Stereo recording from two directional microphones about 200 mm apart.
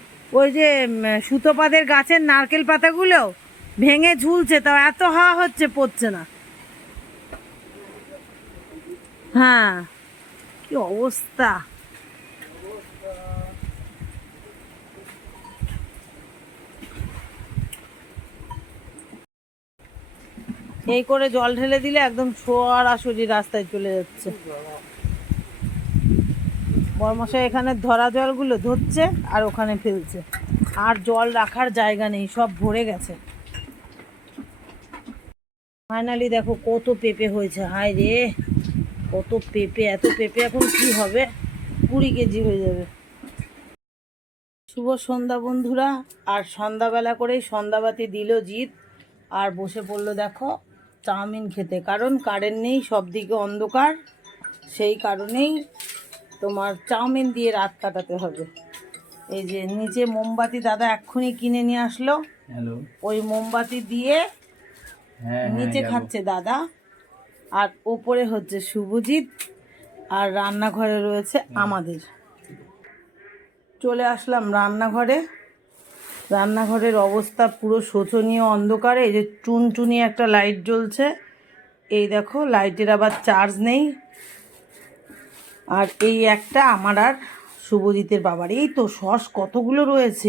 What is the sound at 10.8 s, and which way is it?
Speech, centre (ahead or behind).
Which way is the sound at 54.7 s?
10° right (ahead or behind).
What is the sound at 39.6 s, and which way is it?
Speech, centre (ahead or behind).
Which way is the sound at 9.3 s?
20° left (ahead or behind).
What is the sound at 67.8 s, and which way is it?
Speech, 5° right (ahead or behind).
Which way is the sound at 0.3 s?
10° left (ahead or behind).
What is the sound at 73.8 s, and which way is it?
Speech, 10° right (ahead or behind).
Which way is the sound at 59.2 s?
Centre (ahead or behind).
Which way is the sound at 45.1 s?
Centre (ahead or behind).